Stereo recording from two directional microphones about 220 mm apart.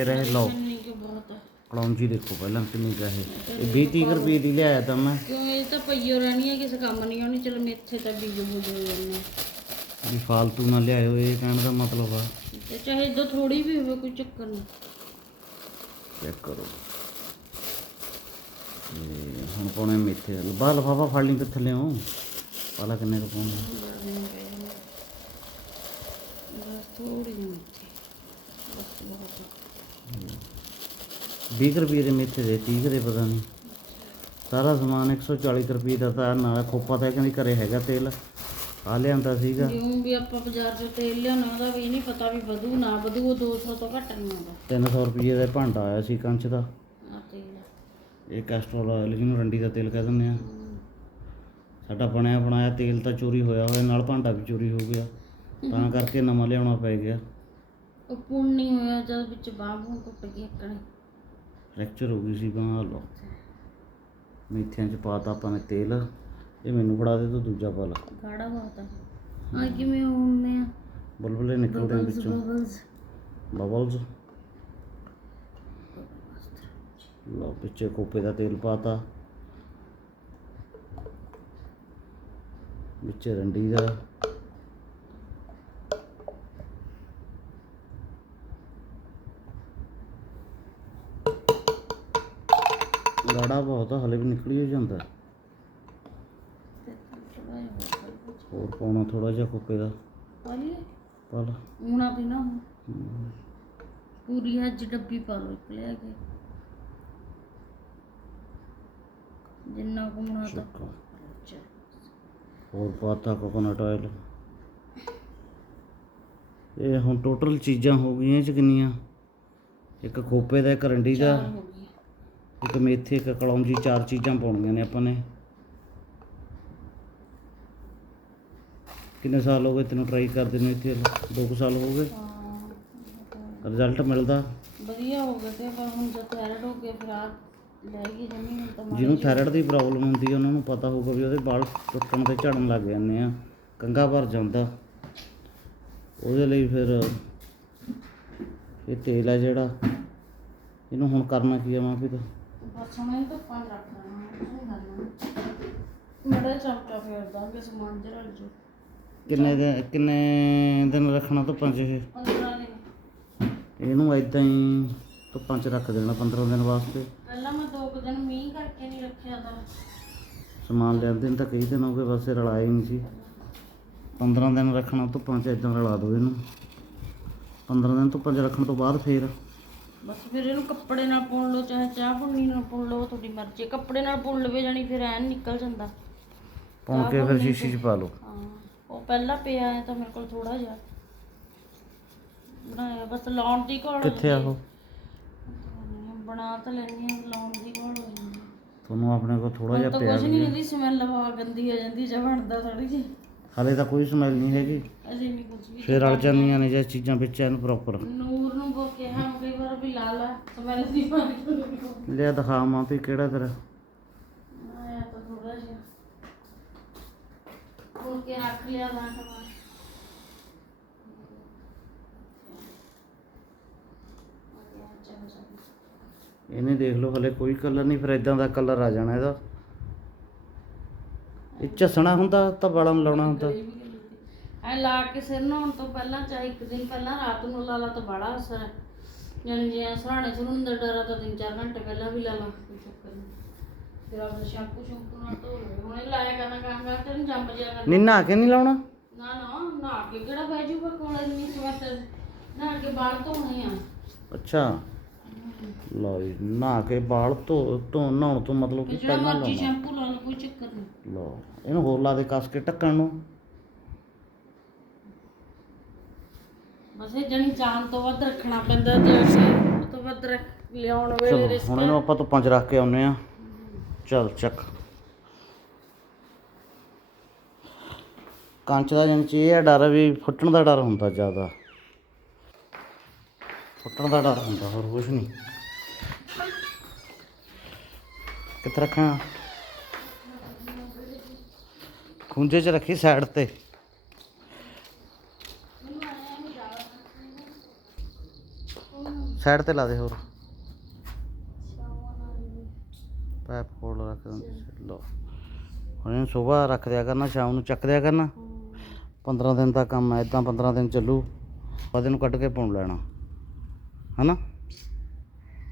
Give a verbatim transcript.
रहे लो कलौंजी देखो पहला कितनी का है बीस तीस रुपये की लिया था मैं क्यों ये तो पईयो रहनी है किसी काम नहीं होनी चलो मेथे तो बीजो बूजो भी फालतू ना लिया ये कहने का मतलब है चाहे दो थोड़ी भी हो कोई चक्कर नहीं चेक करो हम पाने मेथे बाहर लिफाफा फाड़ ली कितने ले पाला किन्ने का पाना थोड़ी बीस रुपये के मेथे दे तीस के पता नहीं सारा समान एक सौ चालीस रुपये का था ना खोपा था कहती घरे है तेल आ लिया सीगा भी आप बाजार से तेल लिया भी नहीं पता भी वधू ना वधू वो दो सौ तो घट नहीं आता तीन सौ रुपये का भांडा आया सी कंच का एक कैस्ट्रोल ऑयल जिन्होंने रंडी का तेल कह दें साडा बनया बनाया तेल तो चोरी होया होया नाल भांडा भी चोरी हो गया ਤਾਂ ਕਰਕੇ ਨਵਾਂ ਲਿਆਉਣਾ ਪੈ ਗਿਆ ਉਹ ਪੁੰਨ ਨਹੀਂ ਹੋਇਆ ਜਦ ਵਿੱਚ ਬਾਂਹ ਬੂੰ ਟੁੱਟ ਗਈ ਇੱਕਣੇ ਫ੍ਰੈਕਚਰ ਹੋ ਗਈ ਸੀ ਬਾਂਹ ਲੋ ਮੇਥਿਆਂ 'ਚ ਪਾਤਾ ਆਪਾਂ ਨੇ ਤੇਲ ਇਹ ਮੈਨੂੰ ਫੜਾ ਦੇ ਤੂੰ ਦੂਜਾ ਪਾ ਲਾ ਗਾੜਾ ਬਹੁਤ ਆ ਆ ਕਿਵੇਂ ਹੁੰਦੇ ਆ ਬੁਲਬੁਲੇ ਨਿਕਲਦੇ ਆ ਵਿੱਚੋਂ ਬਬਲਸ ਲੋ ਪਿੱਛੇ ਕੋਪੇ ਦਾ ਤੇਲ ਪਾਤਾ ਵਿੱਚ ਰੰਡੀ ਦਾ गाड़ा बहुत हले भी निकली हो जाता और पाना थोड़ा जहा खोपे का पाला पूरी अज डब्बी पा लो एक लिया के जिन्ना घूमना और पाता कोकोनट ऑयल ये हम टोटल चीज़ा हो गई किनिया एक खोपे का एक रंडी का एक मेथे एक कलौंजी चार चीज़ां पाउणियां ने अपने कितने साल हो गए तेन ट्राई करते हैं इतने दो कुछ साल हो गए रिजल्ट मिलता बढ़िया हो गया पर हुण जब थायराइड हो गया फिर लैगी जमी जिन्होंने थायराइड की प्रॉब्लम होंदी है उन्होंने पता होगा भी वो बाल टुटण ते झड़न लग जाते हैं कंघा भर जाता वो फिर ये तेल है जिहड़ा इनू हुण करना की है मां भी तो बस मैं तो पान रख रहा हूं मेरा चमचा फेर दांगे समान जरा जो किन्ने दिन किन्ने दिन रखना तो पंज है पंद्रह दिन ਇਹਨੂੰ ਇਦਾਂ ਹੀ ਧੁੱਪਾਂ 'ਚ ਰੱਖ ਦੇਣਾ ਪੰਦਰਾਂ ਦਿਨ ਵਾਸਤੇ। ਪਹਿਲਾਂ ਮੈਂ ਦੋ ਕੁ ਦਿਨ ਮੀਂਹ ਕਰਕੇ ਨਹੀਂ ਰੱਖਿਆ ਤਾਂ ਸਮਾਨ ਲਿਆਂਦੇ ਨੂੰ ਤਾਂ ਕਈ ਦਿਨ ਹੋ ਗਏ, ਬਸ ਰਲਾਇਆ ਹੀ ਨਹੀਂ ਸੀ। ਪੰਦਰਾਂ ਦਿਨ ਰੱਖਣਾ ਧੁੱਪਾਂ 'ਚ, ਇੱਦਾਂ ਰਲਾ ਦਿਓ ਇਹਨੂੰ। ਪੰਦਰਾਂ ਦਿਨ ਧੁੱਪਾਂ 'ਚ ਰੱਖਣ ਤੋਂ ਬਾਅਦ ਫਿਰ ਬਸ ਫਿਰ ਇਹਨੂੰ ਕੱਪੜੇ ਨਾਲ ਪੁਣ ਲਓ, ਚਾਹੇ ਚਾਹ ਪੁੰਨੀ ਨਾਲ ਪੁਣ ਲਓ, ਤੁਹਾਡੀ ਮਰਜ਼ੀ। ਕੱਪੜੇ ਨਾਲ ਪੁਣ ਲਵੇ ਜਾਣੀ ਫਿਰ ਐਨ ਨਿਕਲ ਜਾਂਦਾ। ਪੁਣ ਕੇ ਫਿਰ ਸ਼ੀਸ਼ੀ 'ਚ ਪਾ ਲਓ। ਹਾਂ ਉਹ ਪਹਿਲਾਂ ਪਿਆ ਹੈ ਤਾਂ ਮੇਰੇ ਕੋਲ ਥੋੜ੍ਹਾ ਜਿਹਾ ਬਣਾਇਆ, ਬਸ ਲਾਉਣ ਦੀ ਘੋਲ। ਕਿੱਥੇ ਆ ਉਹ? ਬਣਾ ਤਾਂ ਲੈਂਦੀ ਹਾਂ, ਲਾਉਣ ਦੀ ਘੋਲ ਹੋ ਜਾਂਦੀ। ਤੁਹਾਨੂੰ ਆਪਣੇ ਕੋਲ ਥੋੜ੍ਹਾ ਜਿਹਾ ਪਿਆ ਕੁਝ ਨਹੀਂ, ਇਹਦੀ ਸਮੈਲ ਬਹੁਤ ਗੰਦੀ ਆ ਜਾਂਦੀ ਜੇ ਬਣਦਾ ਥੋੜ੍ਹੀ ਜਿਹੀ। ਹਾਲੇ ਤਾਂ ਕੋਈ ਸਮੈਲ ਨਹੀਂ ਹੈਗੀ ਅਜੇ, ਨਹੀਂ ਕੁਝ ਵੀ। ਫਿਰ ਰਲ ਜਾਂਦੀਆਂ ਨੇ ਜੇ ਚੀਜ਼ਾਂ ਵਿੱਚ ਇਹਨੂੰ ਪ੍ਰੋਪਰ। ਨੂਰ ਨੂੰ ਬੋ ਕਿਹਾ ਕਈ ਵਾਰ ਵੀ ਲਾ ਲਾ ਸਮੈਲ ਦੀ ਮਾਰੀ। ਲਿਆ ਦਿਖਾ ਮਾਂ ਵੀ ਕਿਹੜਾ ਤੇਰਾ ਆਇਆ ਤਾਂ ਥੋੜ੍ਹਾ ਜਿਹਾ ਬੋ ਕੇ ਰੱਖ ਲਿਆ ਲਾ ਕੇ। ਇਹਨੇ ਦੇਖ ਲਓ ਹਲੇ ਕੋਈ ਕਲਰ ਨਹੀਂ, ਫਿਰ ਇਦਾਂ ਦਾ ਕਲਰ ਆ ਜਾਣਾ ਇਹਦਾ। ਇਹ ਝੱਸਣਾ ਹੁੰਦਾ ਤਾਂ ਵਾਲਾਂ ਨੂੰ ਲਾਉਣਾ ਹੁੰਦਾ। ਐ ਲਾ ਕੇ ਸਿਰ ਨਹਾਉਣ ਤੋਂ ਪਹਿਲਾਂ ਚਾਹੇ ਇੱਕ ਦਿਨ ਪਹਿਲਾਂ ਰਾਤ ਨੂੰ ਲਾ ਲਾ ਤਾਂ ਬੜਾ ਅਸਰ ਹੈ। ਜਾਣੀ ਜੇ ਸਰਾਣੇ ਸੁਣਨ ਦਾ ਡਰ ਆ ਤਾਂ ਤਿੰਨ ਚਾਰ ਘੰਟੇ ਪਹਿਲਾਂ ਵੀ ਲਾ ਲਾ, ਕੋਈ ਚੱਕਰ ਨਹੀਂ। ਫਿਰ ਆਪਦਾ ਸ਼ੈਂਪੂ ਸ਼ੈਂਪੂ ਨਾਲ ਧੋ ਲਓ। ਹੁਣ ਇਹ ਲਾਇਆ ਕਰਨਾ ਕਾਂਗਾ ਤੈਨੂੰ ਜੰਮ ਜਿਆ ਕਰਨਾ। ਨਹੀਂ ਨਹਾ ਕੇ ਨਹੀਂ ਲਾਉਣਾ? ਨਾ ਨਾ ਨਹਾ ਕੇ ਕਿਹੜਾ ਬਹਿ ਜੂਗਾ ਕੋਲ ਇੰਨੀ ਸਵੈਟਰ। ਨਹਾ ਕੇ ਵਾਲ ਧੋਣੇ ਆ। ਅੱਛਾ ਲਓ ਜੀ, ਨਹਾ ਕੇ ਵਾਲ ਧੋ ਧੋ ਨਹਾਉਣ ਤੋਂ ਮਤਲਬ ਕਿ ਪਹਿਲਾਂ ਲਾਉਣਾ। ਸ਼ੈਂਪੂ ਲਾ ਲਓ, ਕੋਈ ਚੱਕਰ ਨਹੀਂ। ਲਓ ਇਹਨੂੰ ਹੋਰ ਲਾ ਦੇ ਕੱਸ ਕੇ ਢੱਕਣ ਨੂੰ। ਬਸ ਇਹ ਜਣੀ ਜਾਨ ਤੋਂ ਵੱਧ ਰੱਖਣਾ ਪੈਂਦਾ, ਜੇ ਉਹ ਤੋਂ ਵੱਧ ਲਿਆਉਣ ਵੇਲੇ ਰਿਸਕ। ਹੁਣ ਇਹਨੂੰ ਆਪਾਂ ਧੁੱਪਾਂ 'ਚ ਰੱਖ ਕੇ ਆਉਂਦੇ ਹਾਂ। ਚੱਲ ਚੱਕ ਕੰਚ ਦਾ ਜਾਣੀ 'ਚ ਇਹ ਆ ਡਰ ਵੀ ਫੁੱਟਣ ਦਾ ਡਰ ਹੁੰਦਾ, ਜ਼ਿਆਦਾ ਫੁੱਟਣ ਦਾ ਡਰ ਹੁੰਦਾ, ਹੋਰ ਕੁਛ ਨਹੀਂ। ਕਿੱਥੇ ਰੱਖਾਂ? ਖੂੰਜੇ 'ਚ ਰੱਖੀ ਸਾਈਡ 'ਤੇ। ਸਾਈਡ 'ਤੇ ਲਾ ਦੇ। ਹੋਰ ਪੈਪ ਕੋਲ ਰੱਖ ਲਓ। ਹੁਣ ਇਹਨੂੰ ਸੁਬਾਹ ਰੱਖ ਦਿਆ ਕਰਨਾ, ਸ਼ਾਮ ਨੂੰ ਚੱਕ ਦਿਆ ਕਰਨਾ। ਪੰਦਰਾਂ ਦਿਨ ਦਾ ਕੰਮ ਹੈ, ਇੱਦਾਂ ਪੰਦਰਾਂ ਦਿਨ ਚੱਲੂ। ਬਾਅਦ ਇਹਨੂੰ ਕੱਢ ਕੇ ਪੁਣ ਲੈਣਾ ਹੈ ਨਾ।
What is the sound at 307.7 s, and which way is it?
Speech, 45° left (ahead or behind).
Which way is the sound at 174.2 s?
40° left (ahead or behind).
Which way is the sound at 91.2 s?
30° left (ahead or behind).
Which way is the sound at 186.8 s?
15° left (ahead or behind).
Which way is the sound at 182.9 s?
15° left (ahead or behind).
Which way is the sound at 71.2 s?
15° left (ahead or behind).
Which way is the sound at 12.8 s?
25° left (ahead or behind).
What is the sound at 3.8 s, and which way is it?
Speech, 20° left (ahead or behind).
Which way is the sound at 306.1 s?
15° left (ahead or behind).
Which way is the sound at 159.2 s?
25° left (ahead or behind).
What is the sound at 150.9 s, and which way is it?
Speech, 25° left (ahead or behind).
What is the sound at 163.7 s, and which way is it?
Speech, 15° left (ahead or behind).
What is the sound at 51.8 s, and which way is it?
Speech, 40° left (ahead or behind).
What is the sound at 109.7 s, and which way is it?
Speech, 40° left (ahead or behind).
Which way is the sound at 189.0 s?
25° left (ahead or behind).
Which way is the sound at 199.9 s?
50° left (ahead or behind).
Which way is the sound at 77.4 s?
25° left (ahead or behind).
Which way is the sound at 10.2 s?
40° left (ahead or behind).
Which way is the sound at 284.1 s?
35° left (ahead or behind).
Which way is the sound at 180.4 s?
65° left (ahead or behind).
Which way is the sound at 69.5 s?
45° left (ahead or behind).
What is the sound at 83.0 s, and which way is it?
Speech, 20° left (ahead or behind).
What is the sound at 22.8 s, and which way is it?
Speech, 15° left (ahead or behind).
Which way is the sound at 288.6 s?
40° left (ahead or behind).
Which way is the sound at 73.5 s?
10° left (ahead or behind).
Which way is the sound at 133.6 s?
40° left (ahead or behind).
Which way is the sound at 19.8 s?
20° left (ahead or behind).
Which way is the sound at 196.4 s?
25° left (ahead or behind).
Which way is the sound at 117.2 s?
45° left (ahead or behind).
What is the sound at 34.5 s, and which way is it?
Speech, 15° left (ahead or behind).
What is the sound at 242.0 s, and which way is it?
Speech, 20° left (ahead or behind).